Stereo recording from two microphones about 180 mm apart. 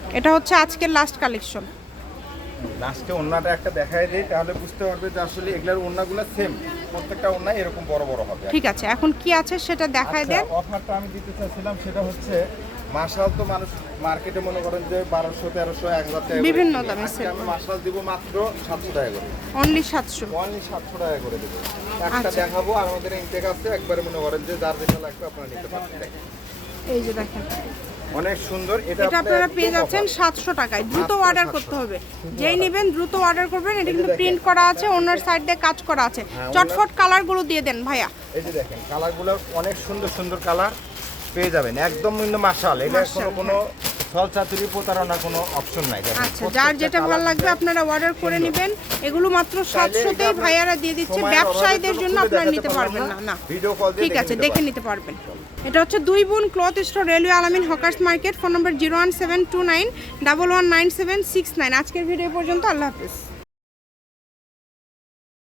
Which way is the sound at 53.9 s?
Centre (ahead or behind).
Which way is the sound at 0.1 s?
Centre (ahead or behind).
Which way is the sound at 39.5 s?
10° right (ahead or behind).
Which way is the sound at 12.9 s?
5° right (ahead or behind).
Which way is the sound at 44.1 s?
10° right (ahead or behind).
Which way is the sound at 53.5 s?
15° right (ahead or behind).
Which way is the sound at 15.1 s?
10° right (ahead or behind).